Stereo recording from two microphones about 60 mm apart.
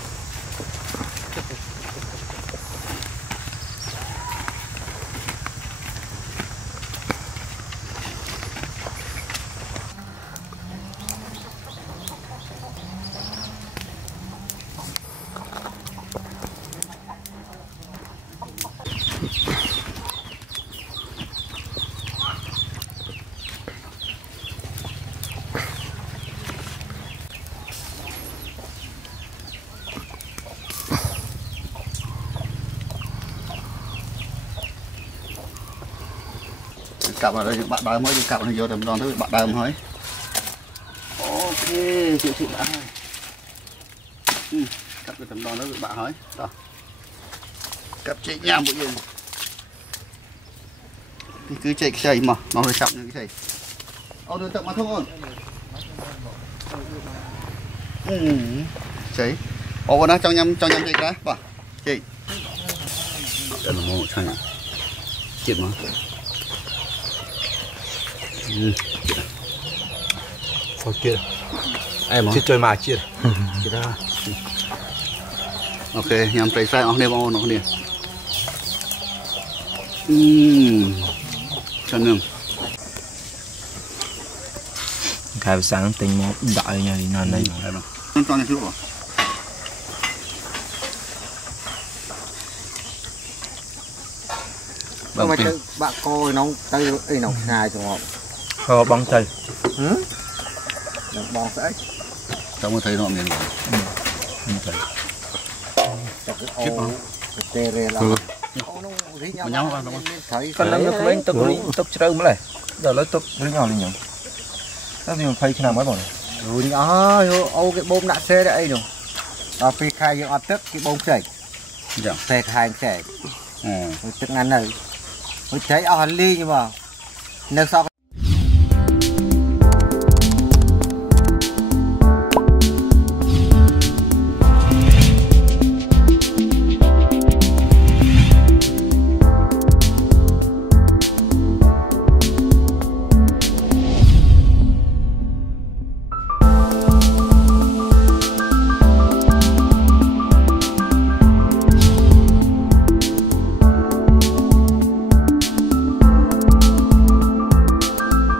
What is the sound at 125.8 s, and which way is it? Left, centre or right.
Speech, right.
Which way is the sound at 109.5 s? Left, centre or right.
Centre.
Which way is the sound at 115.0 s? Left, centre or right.
Centre.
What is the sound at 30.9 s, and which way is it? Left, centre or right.
Horse, right.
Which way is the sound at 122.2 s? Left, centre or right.
Right.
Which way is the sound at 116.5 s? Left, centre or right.
Right.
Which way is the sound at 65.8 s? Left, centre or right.
Right.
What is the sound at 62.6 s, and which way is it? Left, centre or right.
Chicken, centre.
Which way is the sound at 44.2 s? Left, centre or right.
Centre.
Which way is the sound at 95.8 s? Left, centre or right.
Right.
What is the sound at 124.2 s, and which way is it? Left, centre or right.
Speech, right.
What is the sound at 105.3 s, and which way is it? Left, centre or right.
Chicken, right.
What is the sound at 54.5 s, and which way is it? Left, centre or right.
Speech, centre.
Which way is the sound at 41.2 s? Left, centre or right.
Left.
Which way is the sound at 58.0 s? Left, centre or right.
Centre.